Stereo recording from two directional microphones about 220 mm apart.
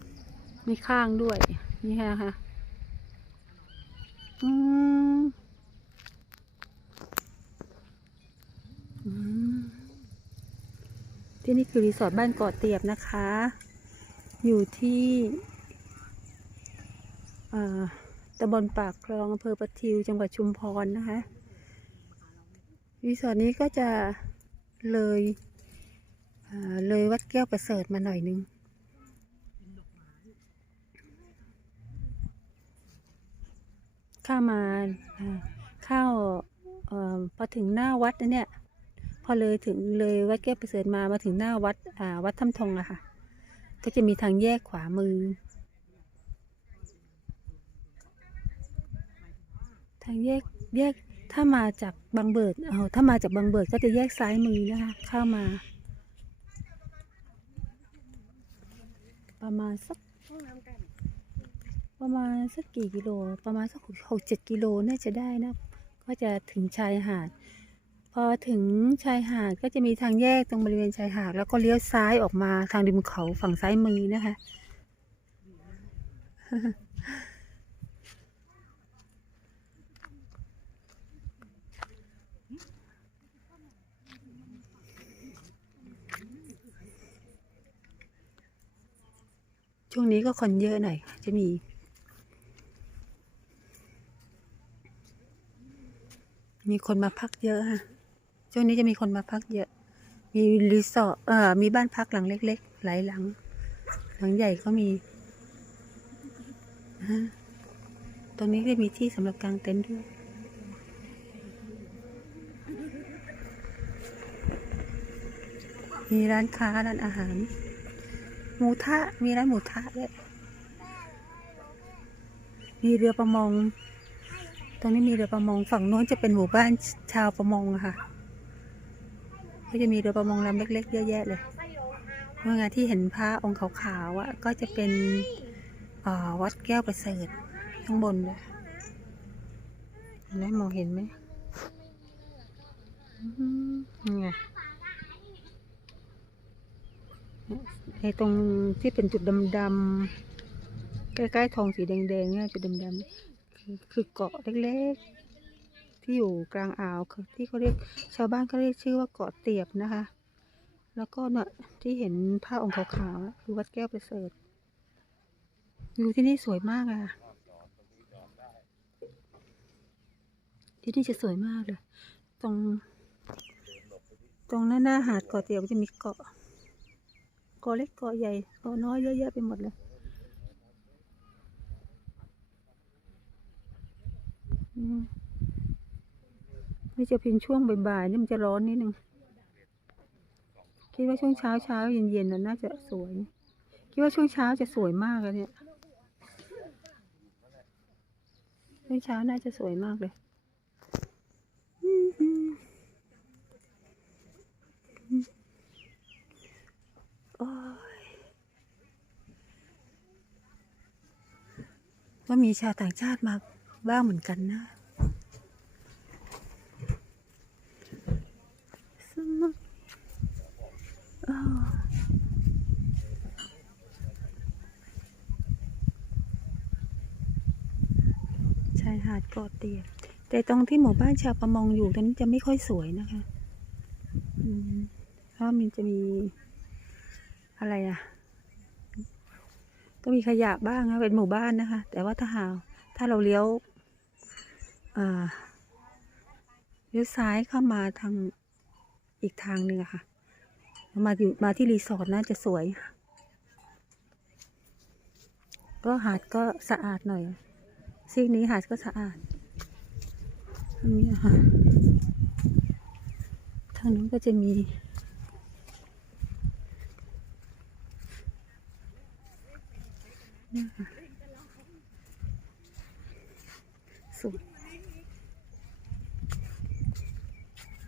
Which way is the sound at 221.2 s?
5° right (ahead or behind).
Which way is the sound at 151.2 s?
5° right (ahead or behind).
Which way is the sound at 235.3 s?
10° right (ahead or behind).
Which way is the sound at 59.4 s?
20° right (ahead or behind).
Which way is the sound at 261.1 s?
15° right (ahead or behind).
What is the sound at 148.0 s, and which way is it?
Speech, 5° right (ahead or behind).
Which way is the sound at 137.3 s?
45° left (ahead or behind).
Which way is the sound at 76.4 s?
Centre (ahead or behind).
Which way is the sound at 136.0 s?
5° right (ahead or behind).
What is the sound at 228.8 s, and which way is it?
Speech, centre (ahead or behind).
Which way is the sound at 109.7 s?
45° right (ahead or behind).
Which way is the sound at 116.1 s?
5° right (ahead or behind).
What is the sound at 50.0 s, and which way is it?
A woman's voice, 15° right (ahead or behind).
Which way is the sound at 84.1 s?
Centre (ahead or behind).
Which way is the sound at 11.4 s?
10° right (ahead or behind).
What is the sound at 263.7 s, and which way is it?
Speech, 20° right (ahead or behind).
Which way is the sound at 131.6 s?
45° left (ahead or behind).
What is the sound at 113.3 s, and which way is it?
Vehicle, 45° left (ahead or behind).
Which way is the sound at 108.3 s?
5° right (ahead or behind).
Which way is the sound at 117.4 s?
40° left (ahead or behind).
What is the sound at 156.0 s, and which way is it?
Speech, 5° right (ahead or behind).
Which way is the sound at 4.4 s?
5° right (ahead or behind).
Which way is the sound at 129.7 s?
5° right (ahead or behind).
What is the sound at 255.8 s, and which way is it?
A woman's voice, 15° right (ahead or behind).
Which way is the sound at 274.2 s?
Centre (ahead or behind).